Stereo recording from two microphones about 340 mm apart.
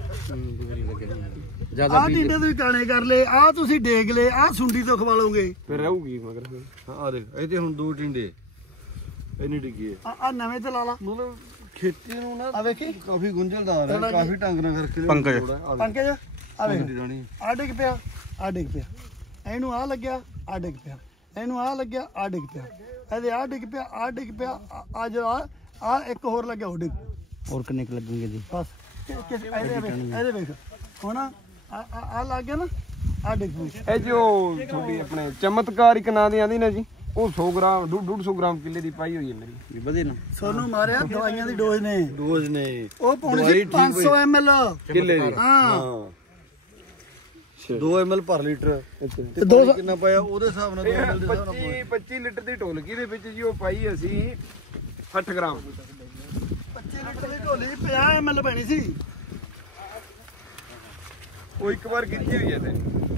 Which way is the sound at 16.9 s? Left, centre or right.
Right.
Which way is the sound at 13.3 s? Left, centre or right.
Right.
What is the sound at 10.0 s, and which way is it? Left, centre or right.
Speech, centre.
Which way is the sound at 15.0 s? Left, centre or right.
Centre.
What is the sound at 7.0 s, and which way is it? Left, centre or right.
A man's voice, right.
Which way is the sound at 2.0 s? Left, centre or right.
Centre.